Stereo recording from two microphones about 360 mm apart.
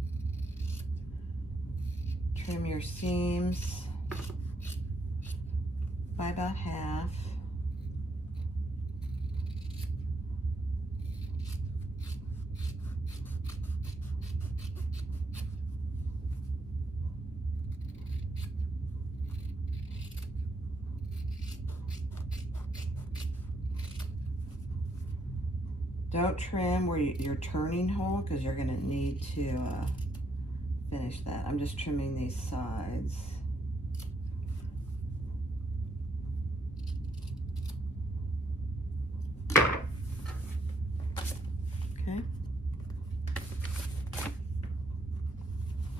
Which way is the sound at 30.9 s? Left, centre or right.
Centre.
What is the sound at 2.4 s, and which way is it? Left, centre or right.
Speech, centre.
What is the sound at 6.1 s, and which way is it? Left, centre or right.
Speech, centre.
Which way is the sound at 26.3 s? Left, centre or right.
Centre.